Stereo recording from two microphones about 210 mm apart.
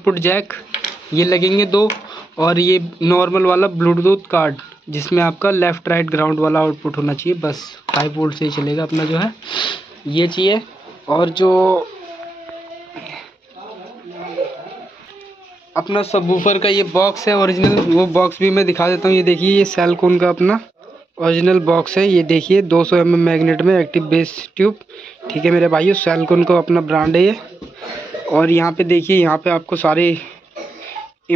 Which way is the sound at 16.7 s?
15° left (ahead or behind).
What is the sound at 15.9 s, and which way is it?
Speech, 30° left (ahead or behind).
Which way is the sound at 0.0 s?
10° left (ahead or behind).